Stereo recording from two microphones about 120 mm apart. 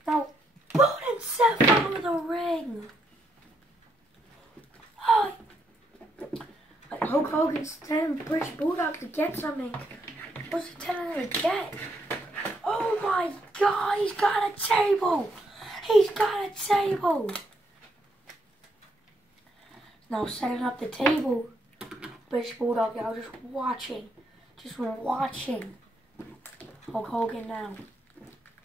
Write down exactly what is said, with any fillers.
Now, Bone and Seth follow the ring. Oh, like Hulk Hogan's telling British Bulldog to get something. What's he telling him to get? Oh my God, he's got a table. He's got a table. Now setting up the table. British Bulldog now just watching. Just watching. Hulk Hogan now.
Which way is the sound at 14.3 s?
10° left (ahead or behind).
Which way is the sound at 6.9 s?
15° left (ahead or behind).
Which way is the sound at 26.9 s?
5° left (ahead or behind).